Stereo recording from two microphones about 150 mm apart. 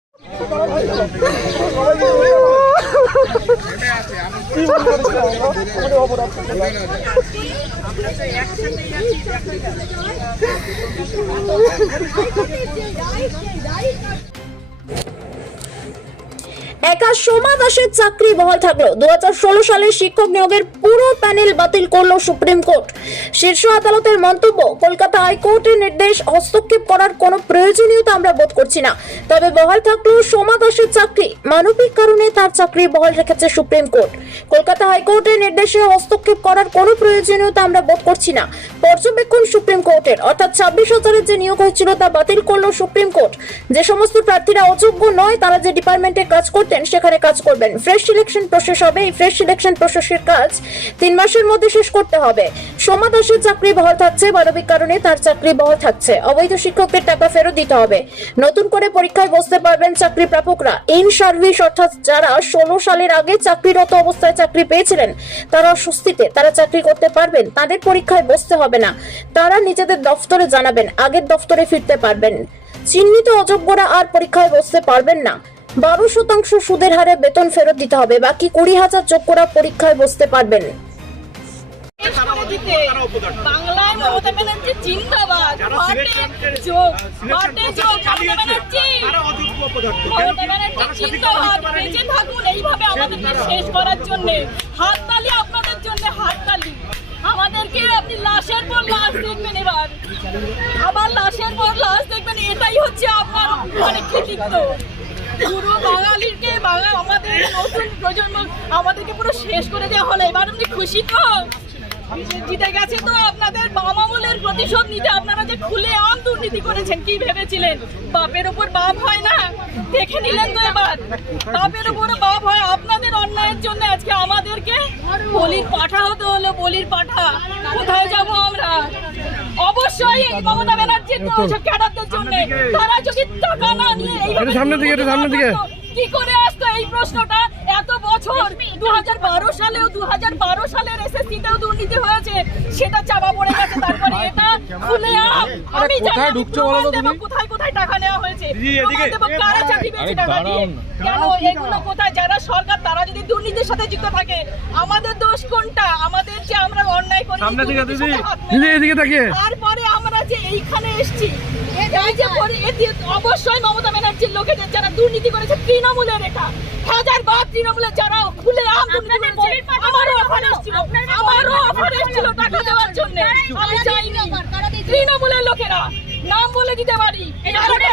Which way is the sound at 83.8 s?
50° left (ahead or behind).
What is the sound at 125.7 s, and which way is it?
Speech, 15° left (ahead or behind).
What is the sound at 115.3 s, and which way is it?
Speech, 45° left (ahead or behind).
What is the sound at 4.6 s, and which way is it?
Speech, centre (ahead or behind).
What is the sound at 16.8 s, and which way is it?
A woman's voice, 20° left (ahead or behind).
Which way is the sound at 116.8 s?
65° left (ahead or behind).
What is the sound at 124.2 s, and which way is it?
Speech, 10° left (ahead or behind).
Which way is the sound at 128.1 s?
10° left (ahead or behind).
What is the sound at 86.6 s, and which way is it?
Speech, 20° left (ahead or behind).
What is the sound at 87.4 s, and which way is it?
Speech, 55° left (ahead or behind).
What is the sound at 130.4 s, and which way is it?
Speech, 15° left (ahead or behind).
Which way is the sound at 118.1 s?
25° left (ahead or behind).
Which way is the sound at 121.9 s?
15° left (ahead or behind).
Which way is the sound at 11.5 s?
Centre (ahead or behind).